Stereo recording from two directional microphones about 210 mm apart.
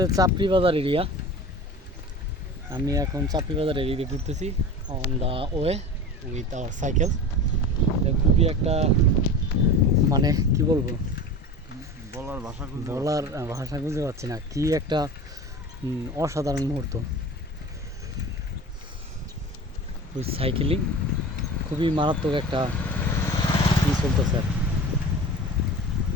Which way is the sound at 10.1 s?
15° right (ahead or behind).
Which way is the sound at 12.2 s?
5° right (ahead or behind).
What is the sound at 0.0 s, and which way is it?
Speech, 15° right (ahead or behind).